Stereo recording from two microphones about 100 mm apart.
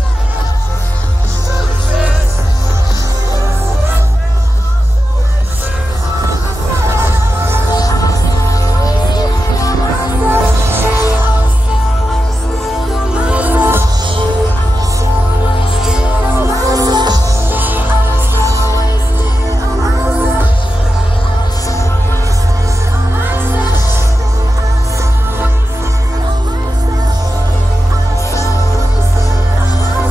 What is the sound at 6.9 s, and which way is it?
Music, 25° right (ahead or behind).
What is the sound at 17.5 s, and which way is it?
Music, 20° right (ahead or behind).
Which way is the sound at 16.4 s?
35° right (ahead or behind).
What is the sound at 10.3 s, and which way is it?
Music, 20° right (ahead or behind).